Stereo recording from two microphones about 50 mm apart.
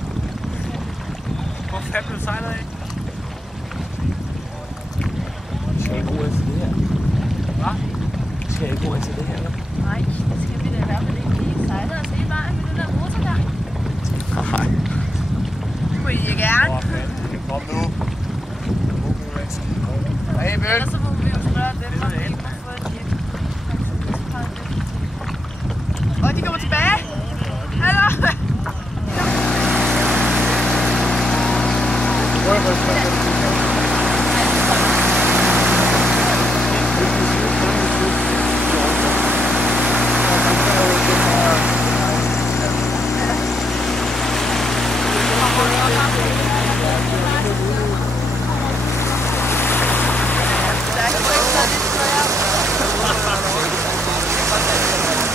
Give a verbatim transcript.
Hvor fanden blev du sejlet af? Skal jeg gå efter det her? Hvad? Skal jeg gå efter det her, eller? Nej, det skal vi da i hvert fald ikke lige sejle og se vejen med den der motor der. Nej. Det må I gerne. Åh, fanden. Kom nu. Hey, Bøn. Ellers så må vi jo spørge dem, om vi ikke må få et hjem. Og de kommer tilbage. Hallo.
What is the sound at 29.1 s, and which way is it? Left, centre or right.
Vehicle, centre.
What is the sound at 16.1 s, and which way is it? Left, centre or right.
Speech, left.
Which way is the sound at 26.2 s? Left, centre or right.
Left.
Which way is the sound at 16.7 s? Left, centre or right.
Centre.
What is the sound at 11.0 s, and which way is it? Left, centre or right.
Boat, centre.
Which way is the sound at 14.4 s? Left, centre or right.
Left.